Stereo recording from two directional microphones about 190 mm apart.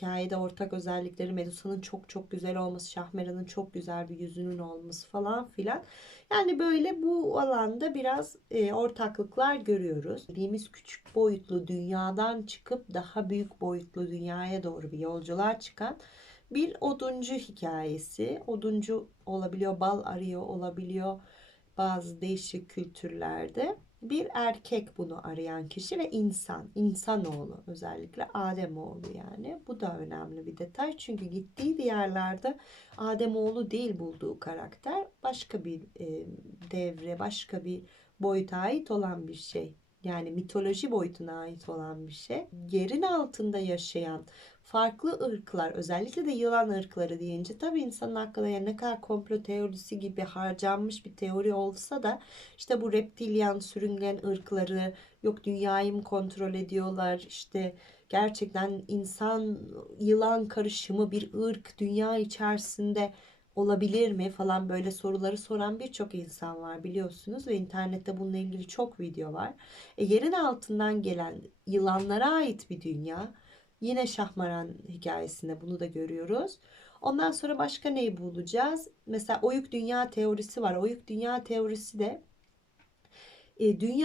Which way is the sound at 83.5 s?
Centre (ahead or behind).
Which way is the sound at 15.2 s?
Centre (ahead or behind).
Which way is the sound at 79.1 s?
Centre (ahead or behind).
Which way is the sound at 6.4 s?
Centre (ahead or behind).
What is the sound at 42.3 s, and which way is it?
Speech, centre (ahead or behind).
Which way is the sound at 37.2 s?
Centre (ahead or behind).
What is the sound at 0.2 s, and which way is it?
Speech, centre (ahead or behind).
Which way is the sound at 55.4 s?
Centre (ahead or behind).